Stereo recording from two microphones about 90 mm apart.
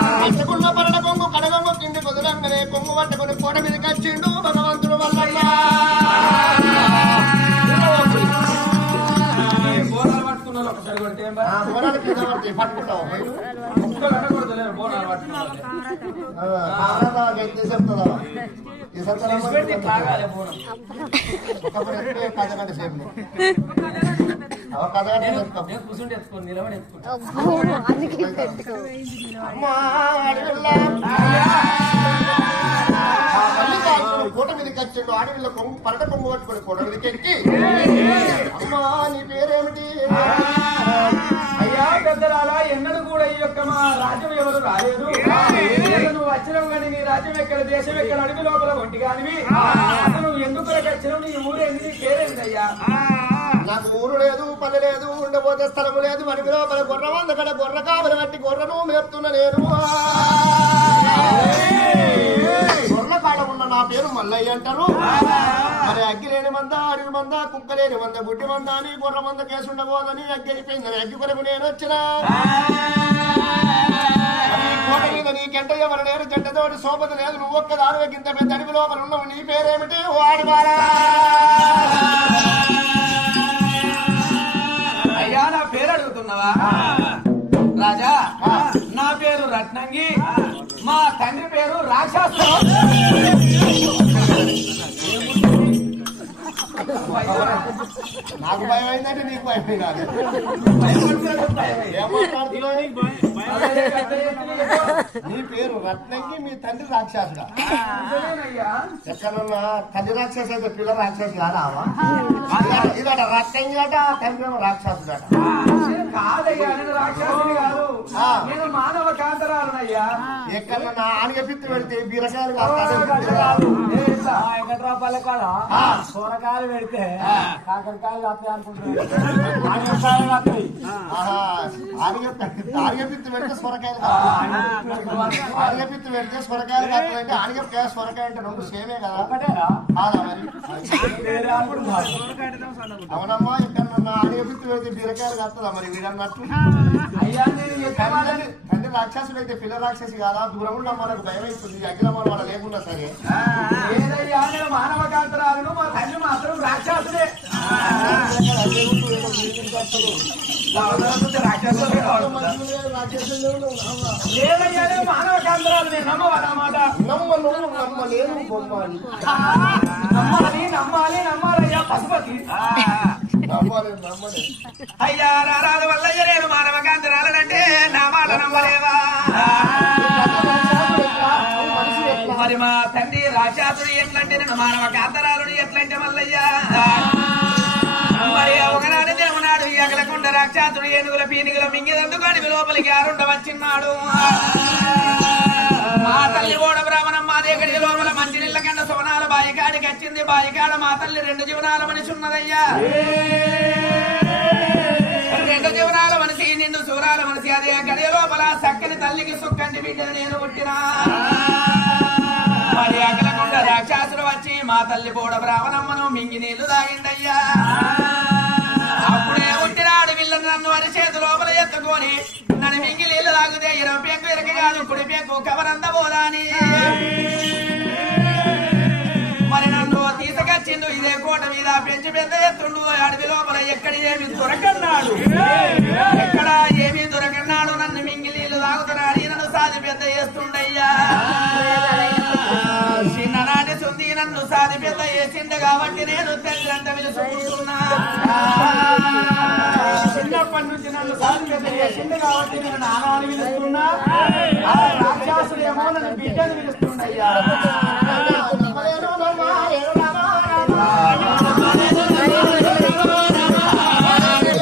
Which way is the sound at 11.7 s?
75° right (ahead or behind).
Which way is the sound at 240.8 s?
35° right (ahead or behind).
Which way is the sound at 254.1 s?
15° right (ahead or behind).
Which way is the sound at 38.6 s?
50° right (ahead or behind).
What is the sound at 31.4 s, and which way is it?
Music, 35° right (ahead or behind).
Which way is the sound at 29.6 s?
55° right (ahead or behind).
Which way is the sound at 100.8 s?
35° right (ahead or behind).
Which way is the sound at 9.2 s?
45° right (ahead or behind).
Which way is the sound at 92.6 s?
20° right (ahead or behind).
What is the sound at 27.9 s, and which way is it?
Speech, 45° right (ahead or behind).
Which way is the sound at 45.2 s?
20° right (ahead or behind).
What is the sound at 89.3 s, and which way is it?
Speech, 40° right (ahead or behind).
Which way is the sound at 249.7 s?
50° right (ahead or behind).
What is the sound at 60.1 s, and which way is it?
Music, 55° right (ahead or behind).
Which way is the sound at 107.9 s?
25° right (ahead or behind).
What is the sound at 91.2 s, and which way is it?
Speech, 40° right (ahead or behind).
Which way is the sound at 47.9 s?
55° right (ahead or behind).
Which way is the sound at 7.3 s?
40° right (ahead or behind).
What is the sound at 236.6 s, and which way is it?
Music, 35° right (ahead or behind).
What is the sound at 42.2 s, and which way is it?
Speech, 50° right (ahead or behind).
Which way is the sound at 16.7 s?
50° right (ahead or behind).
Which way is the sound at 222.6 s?
45° right (ahead or behind).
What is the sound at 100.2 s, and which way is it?
Speech, 20° right (ahead or behind).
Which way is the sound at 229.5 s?
35° right (ahead or behind).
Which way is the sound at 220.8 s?
45° right (ahead or behind).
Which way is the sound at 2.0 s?
65° right (ahead or behind).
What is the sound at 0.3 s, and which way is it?
Music, 80° right.